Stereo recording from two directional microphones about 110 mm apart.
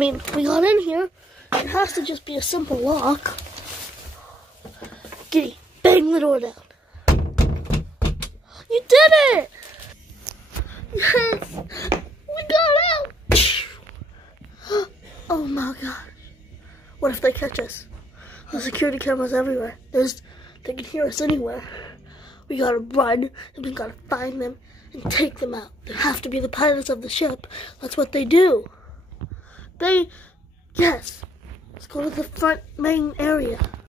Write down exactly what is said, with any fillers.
I mean, we got in here. It has to just be a simple lock. Giddy, bang the door down. You did it! Yes! We got out! Oh my gosh. What if they catch us? There's security cameras everywhere. There's, they can hear us anywhere. We gotta run, and we gotta find them and take them out. They have to be the pilots of the ship. That's what they do. They, yes. Let's go to the front main area.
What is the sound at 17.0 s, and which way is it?
A woman's voice, 25° left (ahead or behind).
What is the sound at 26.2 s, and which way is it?
A woman's voice, 55° left (ahead or behind).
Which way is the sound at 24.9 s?
40° left (ahead or behind).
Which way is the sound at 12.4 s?
45° left (ahead or behind).